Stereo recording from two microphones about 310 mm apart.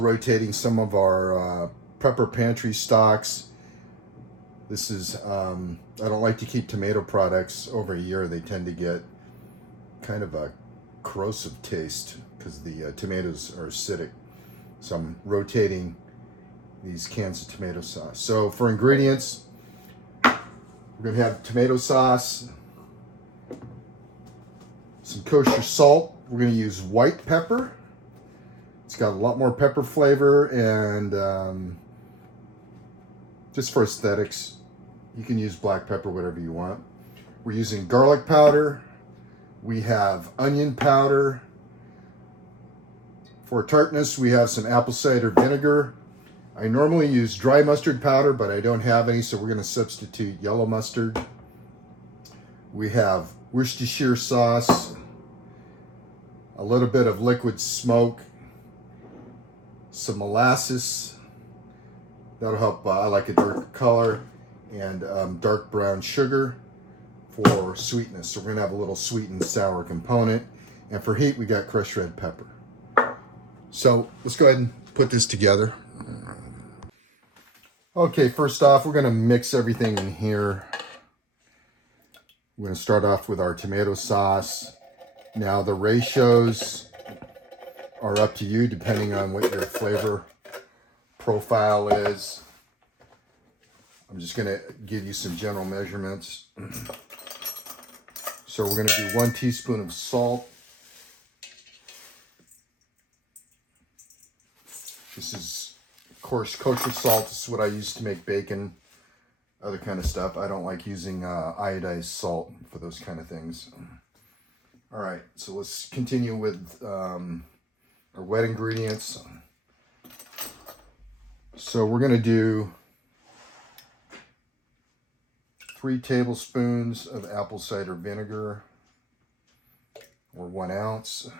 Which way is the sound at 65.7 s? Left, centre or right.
Centre.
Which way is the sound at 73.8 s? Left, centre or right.
Right.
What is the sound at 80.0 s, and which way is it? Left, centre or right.
Dishes, centre.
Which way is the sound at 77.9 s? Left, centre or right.
Centre.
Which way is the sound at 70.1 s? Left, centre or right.
Centre.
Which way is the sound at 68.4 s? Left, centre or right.
Centre.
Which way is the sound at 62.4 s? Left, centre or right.
Centre.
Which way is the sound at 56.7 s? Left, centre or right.
Centre.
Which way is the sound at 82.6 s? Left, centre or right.
Centre.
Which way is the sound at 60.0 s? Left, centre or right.
Centre.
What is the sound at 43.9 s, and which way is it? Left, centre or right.
A man's voice, centre.